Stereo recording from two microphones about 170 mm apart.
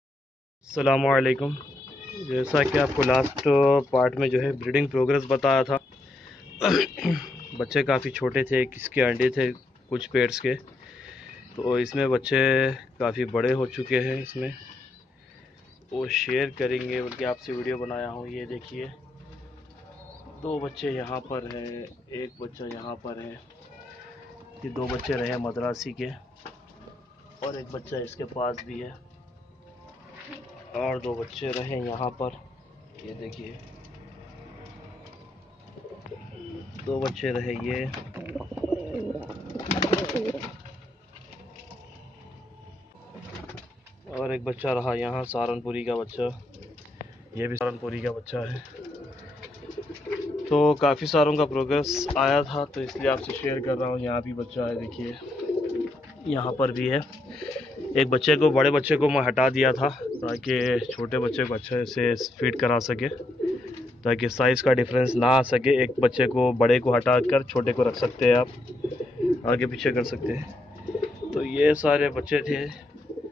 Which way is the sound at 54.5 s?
5° left (ahead or behind).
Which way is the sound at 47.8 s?
Centre (ahead or behind).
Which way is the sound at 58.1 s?
Centre (ahead or behind).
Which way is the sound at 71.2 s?
5° right (ahead or behind).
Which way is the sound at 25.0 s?
5° left (ahead or behind).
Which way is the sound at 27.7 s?
15° left (ahead or behind).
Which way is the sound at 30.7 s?
Centre (ahead or behind).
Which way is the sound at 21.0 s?
15° left (ahead or behind).